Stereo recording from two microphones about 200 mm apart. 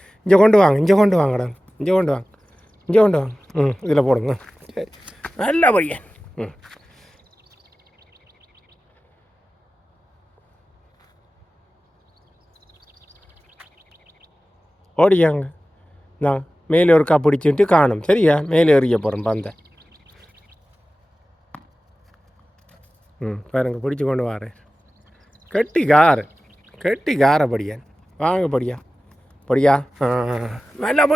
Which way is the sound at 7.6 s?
50° right (ahead or behind).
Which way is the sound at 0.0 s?
5° left (ahead or behind).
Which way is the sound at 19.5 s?
50° right (ahead or behind).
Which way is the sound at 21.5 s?
5° left (ahead or behind).